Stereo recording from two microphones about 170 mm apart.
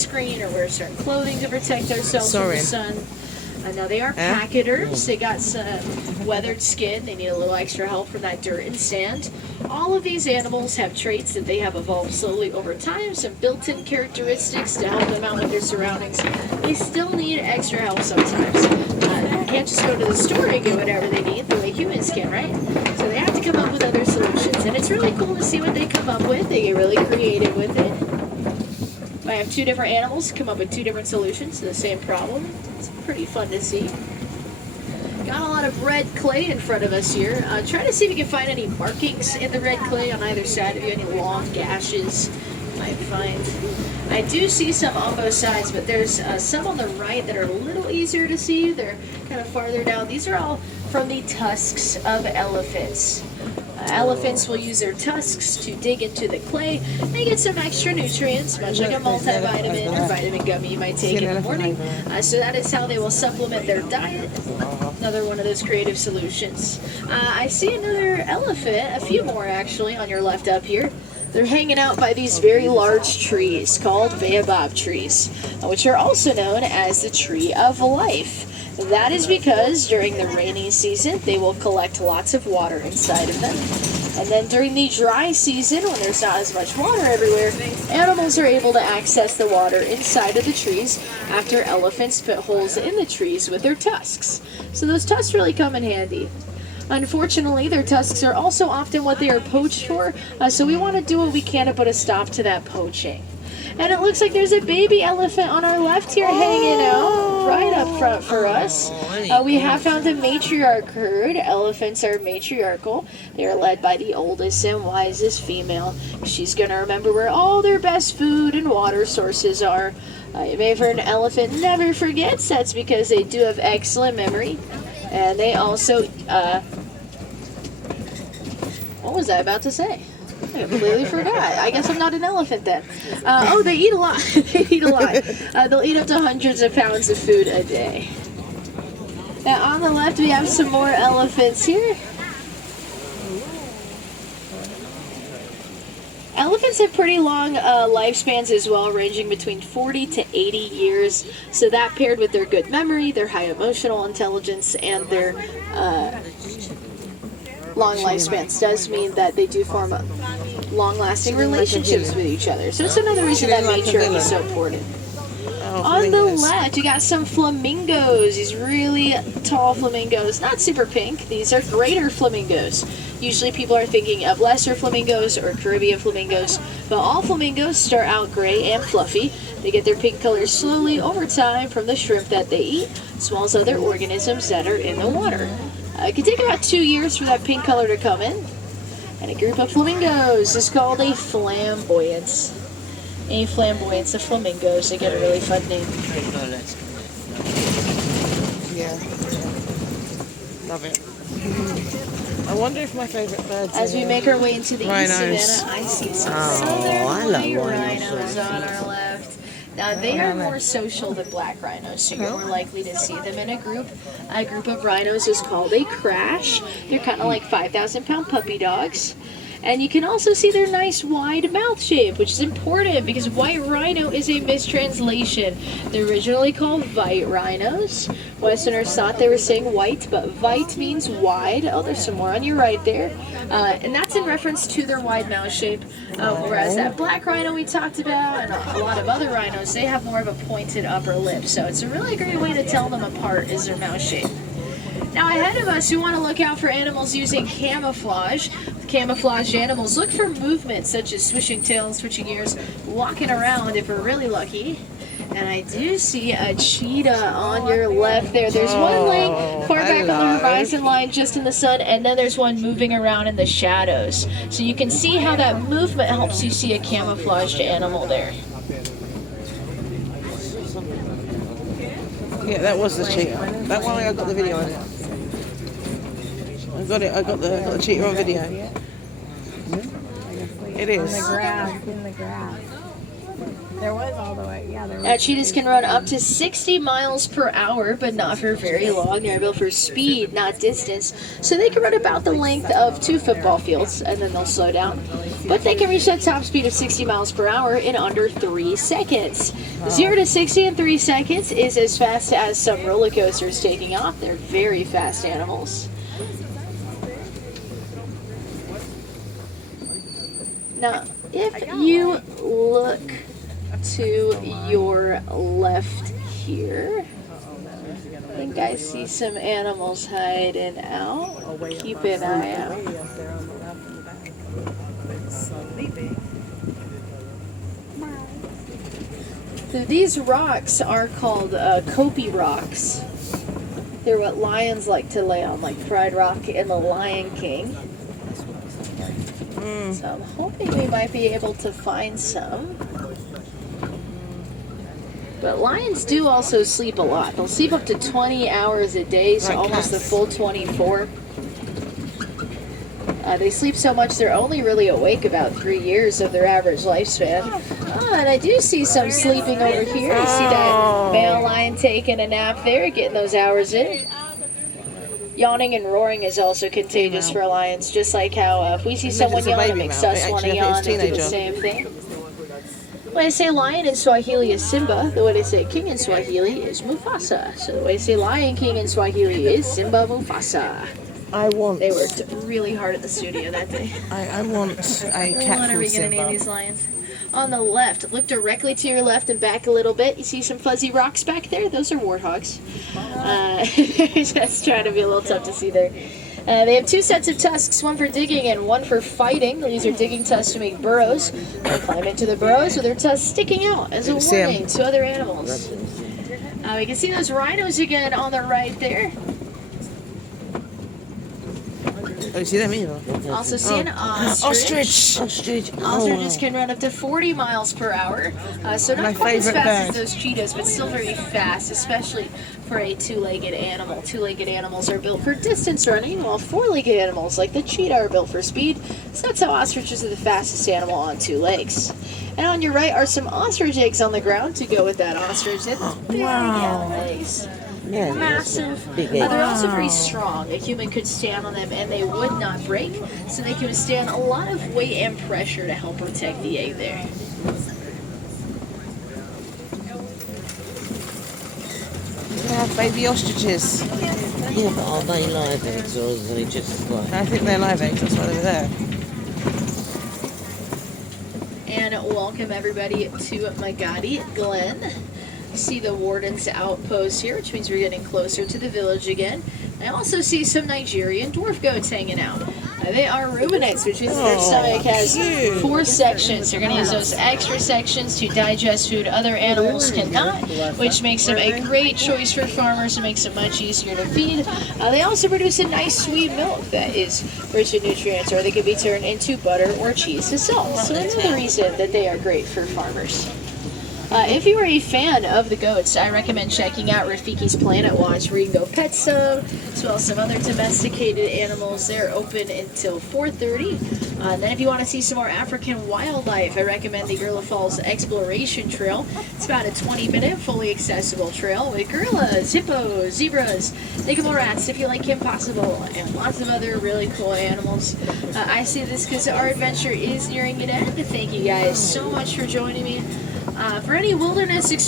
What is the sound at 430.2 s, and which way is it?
Speech, 50° right (ahead or behind).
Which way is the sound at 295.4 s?
50° right (ahead or behind).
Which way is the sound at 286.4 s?
35° right (ahead or behind).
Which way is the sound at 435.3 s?
15° left (ahead or behind).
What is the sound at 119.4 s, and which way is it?
A woman's voice, 50° right (ahead or behind).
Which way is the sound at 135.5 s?
45° right (ahead or behind).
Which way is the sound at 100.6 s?
50° right (ahead or behind).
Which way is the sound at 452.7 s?
Centre (ahead or behind).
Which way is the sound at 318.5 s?
50° right (ahead or behind).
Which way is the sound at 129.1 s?
55° right (ahead or behind).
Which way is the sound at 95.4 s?
55° right (ahead or behind).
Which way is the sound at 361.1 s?
50° right (ahead or behind).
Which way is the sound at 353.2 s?
55° right (ahead or behind).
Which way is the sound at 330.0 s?
50° right (ahead or behind).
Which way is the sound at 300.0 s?
50° right (ahead or behind).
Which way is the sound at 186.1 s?
45° right (ahead or behind).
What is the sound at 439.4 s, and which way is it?
A woman's voice, 15° left (ahead or behind).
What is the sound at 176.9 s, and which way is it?
A woman's voice, 45° right (ahead or behind).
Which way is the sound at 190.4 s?
45° right (ahead or behind).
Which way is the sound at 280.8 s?
10° left (ahead or behind).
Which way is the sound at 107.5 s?
50° right (ahead or behind).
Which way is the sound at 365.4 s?
55° right (ahead or behind).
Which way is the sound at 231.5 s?
50° right (ahead or behind).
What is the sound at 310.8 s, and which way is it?
Speech, 55° right (ahead or behind).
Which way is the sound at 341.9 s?
50° right (ahead or behind).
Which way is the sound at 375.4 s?
55° right (ahead or behind).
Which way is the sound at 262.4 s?
40° right (ahead or behind).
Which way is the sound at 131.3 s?
45° right (ahead or behind).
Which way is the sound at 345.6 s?
55° right (ahead or behind).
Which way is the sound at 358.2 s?
55° right (ahead or behind).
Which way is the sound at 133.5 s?
70° right (ahead or behind).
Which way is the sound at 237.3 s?
30° right (ahead or behind).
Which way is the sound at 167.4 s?
50° right (ahead or behind).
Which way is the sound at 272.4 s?
10° left (ahead or behind).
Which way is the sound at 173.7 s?
45° right (ahead or behind).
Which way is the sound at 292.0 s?
55° right (ahead or behind).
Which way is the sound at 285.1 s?
50° right (ahead or behind).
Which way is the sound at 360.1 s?
5° left (ahead or behind).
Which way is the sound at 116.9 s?
50° right (ahead or behind).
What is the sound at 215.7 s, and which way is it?
A woman's voice, 55° right (ahead or behind).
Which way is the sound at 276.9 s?
15° left (ahead or behind).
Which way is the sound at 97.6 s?
55° right (ahead or behind).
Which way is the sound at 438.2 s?
35° right (ahead or behind).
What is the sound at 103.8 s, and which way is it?
A woman's voice, 50° right (ahead or behind).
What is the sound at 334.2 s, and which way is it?
Speech, 50° right (ahead or behind).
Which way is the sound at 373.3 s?
40° right (ahead or behind).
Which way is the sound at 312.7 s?
50° right (ahead or behind).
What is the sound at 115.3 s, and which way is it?
A woman's voice, 50° right (ahead or behind).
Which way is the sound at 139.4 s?
50° right (ahead or behind).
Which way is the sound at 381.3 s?
25° right (ahead or behind).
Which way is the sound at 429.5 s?
50° right (ahead or behind).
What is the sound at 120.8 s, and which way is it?
A woman's voice, 45° right (ahead or behind).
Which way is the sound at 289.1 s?
40° right (ahead or behind).